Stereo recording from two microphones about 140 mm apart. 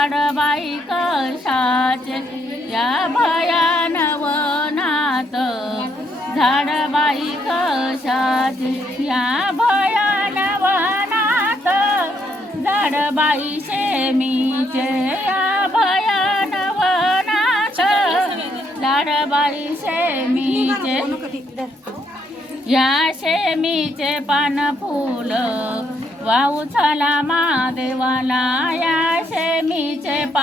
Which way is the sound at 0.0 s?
Centre (ahead or behind).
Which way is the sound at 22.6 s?
Centre (ahead or behind).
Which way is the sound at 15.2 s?
10° right (ahead or behind).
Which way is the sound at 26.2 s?
10° right (ahead or behind).